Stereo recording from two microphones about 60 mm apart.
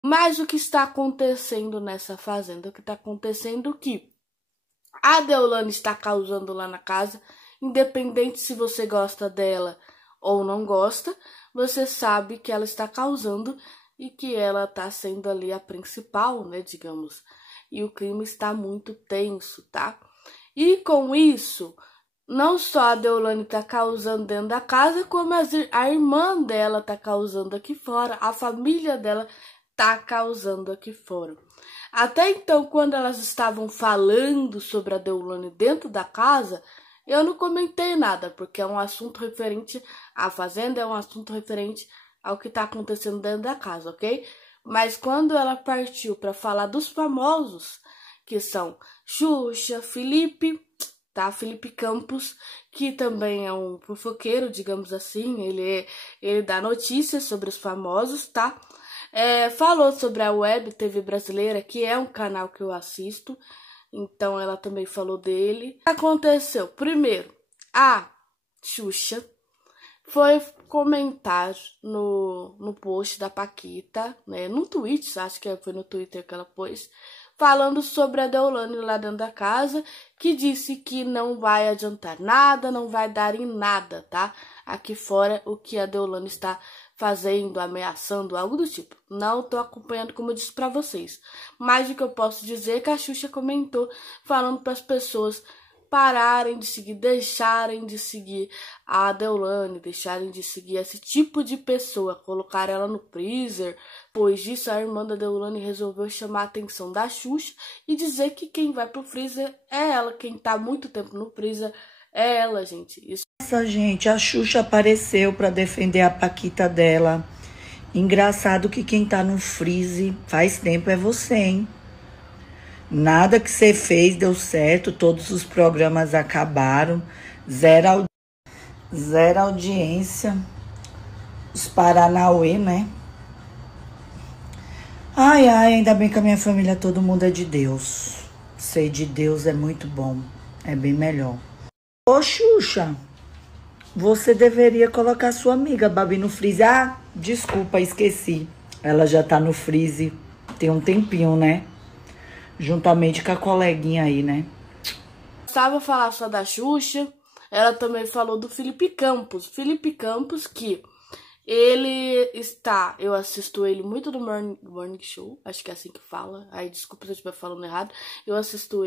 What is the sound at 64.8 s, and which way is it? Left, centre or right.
Speech, left.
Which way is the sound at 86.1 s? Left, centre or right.
Left.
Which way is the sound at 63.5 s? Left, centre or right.
Left.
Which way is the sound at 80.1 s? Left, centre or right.
Left.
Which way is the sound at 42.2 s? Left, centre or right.
Left.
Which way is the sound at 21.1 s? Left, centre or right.
Left.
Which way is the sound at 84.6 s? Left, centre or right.
Left.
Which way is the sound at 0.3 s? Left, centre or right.
Left.